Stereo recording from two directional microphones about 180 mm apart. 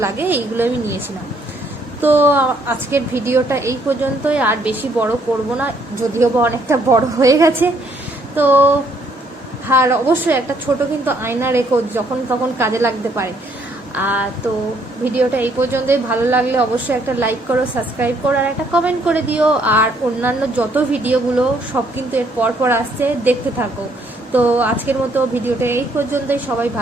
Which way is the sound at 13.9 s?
10° right (ahead or behind).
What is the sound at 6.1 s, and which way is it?
A woman's voice, 15° right (ahead or behind).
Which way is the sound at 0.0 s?
10° right (ahead or behind).